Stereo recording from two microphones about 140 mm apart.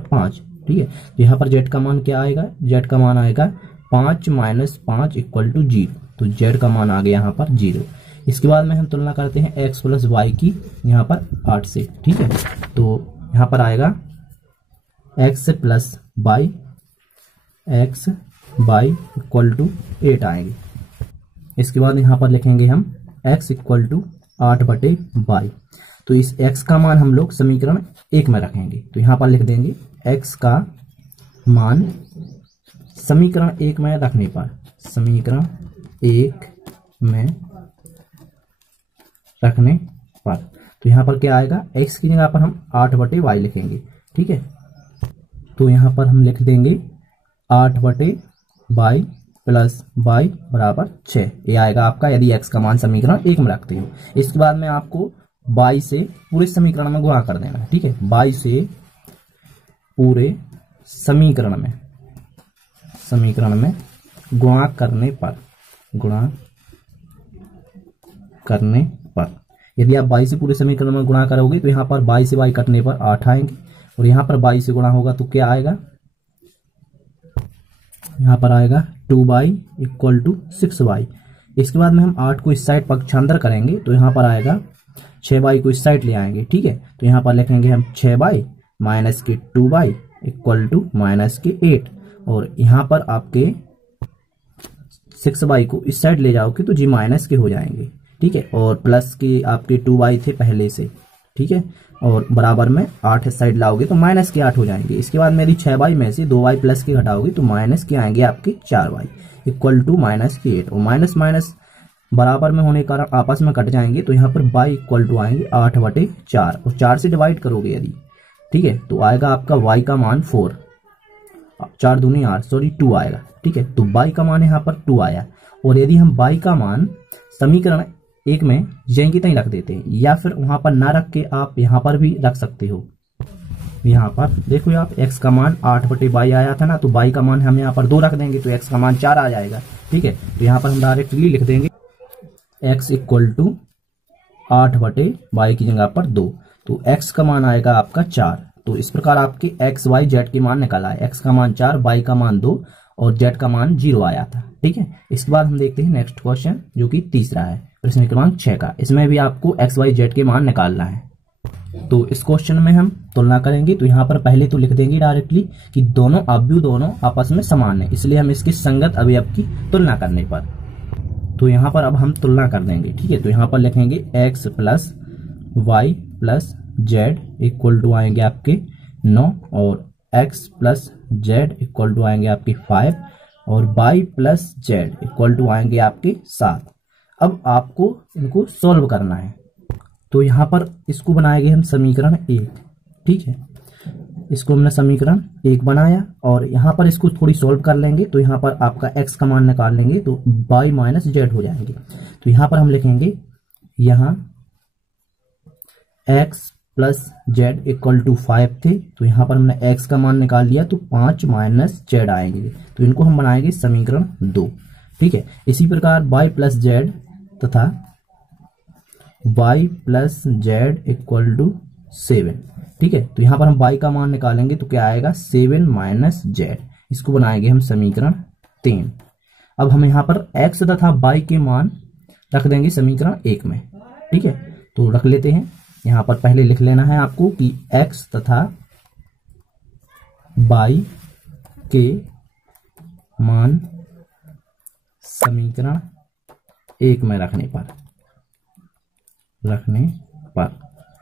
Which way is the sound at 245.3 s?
25° left (ahead or behind).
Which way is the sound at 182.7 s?
35° left (ahead or behind).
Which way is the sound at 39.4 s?
20° left (ahead or behind).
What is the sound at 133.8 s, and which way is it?
Speech, 20° left (ahead or behind).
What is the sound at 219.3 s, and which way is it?
Speech, 30° left (ahead or behind).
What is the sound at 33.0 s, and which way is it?
Speech, 20° left (ahead or behind).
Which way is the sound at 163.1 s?
30° left (ahead or behind).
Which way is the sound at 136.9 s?
20° left (ahead or behind).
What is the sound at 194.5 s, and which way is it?
Speech, 35° left (ahead or behind).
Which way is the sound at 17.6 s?
35° left (ahead or behind).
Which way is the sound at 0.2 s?
35° left (ahead or behind).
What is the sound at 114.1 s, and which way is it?
Speech, 20° left (ahead or behind).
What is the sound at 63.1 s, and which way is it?
Speech, 20° left (ahead or behind).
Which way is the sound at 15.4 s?
30° left (ahead or behind).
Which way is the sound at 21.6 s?
25° left (ahead or behind).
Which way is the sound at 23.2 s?
30° left (ahead or behind).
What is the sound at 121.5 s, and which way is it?
Speech, 25° left (ahead or behind).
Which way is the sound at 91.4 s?
30° left (ahead or behind).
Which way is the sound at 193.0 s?
30° left (ahead or behind).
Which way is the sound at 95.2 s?
25° left (ahead or behind).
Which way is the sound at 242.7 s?
20° left (ahead or behind).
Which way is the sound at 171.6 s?
20° left (ahead or behind).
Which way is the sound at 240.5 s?
30° left (ahead or behind).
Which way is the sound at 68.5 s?
20° left (ahead or behind).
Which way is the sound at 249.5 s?
20° left (ahead or behind).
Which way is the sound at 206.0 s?
30° left (ahead or behind).